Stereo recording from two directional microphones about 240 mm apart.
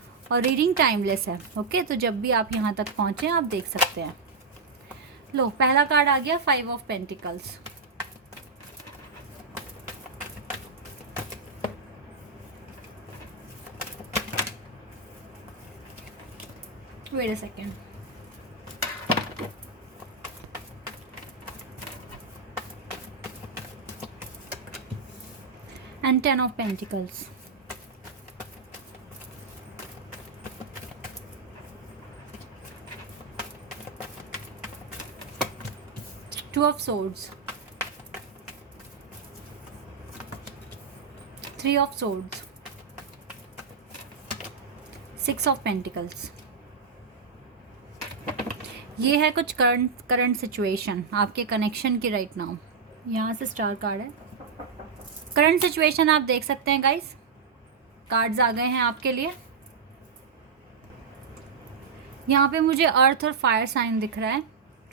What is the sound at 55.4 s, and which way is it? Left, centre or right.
A woman's voice, right.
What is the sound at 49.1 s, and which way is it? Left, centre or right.
A woman's voice, right.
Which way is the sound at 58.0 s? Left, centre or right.
Right.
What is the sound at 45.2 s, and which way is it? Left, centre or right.
A woman's voice, right.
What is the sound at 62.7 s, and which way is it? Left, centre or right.
A woman's voice, right.